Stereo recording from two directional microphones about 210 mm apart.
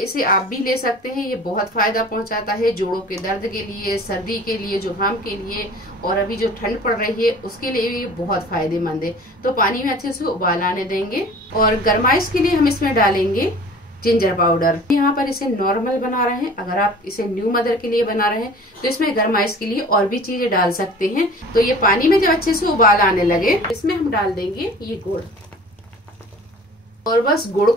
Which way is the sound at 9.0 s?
45° left (ahead or behind).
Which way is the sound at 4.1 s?
45° left (ahead or behind).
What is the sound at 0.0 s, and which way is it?
A woman's voice, 45° left (ahead or behind).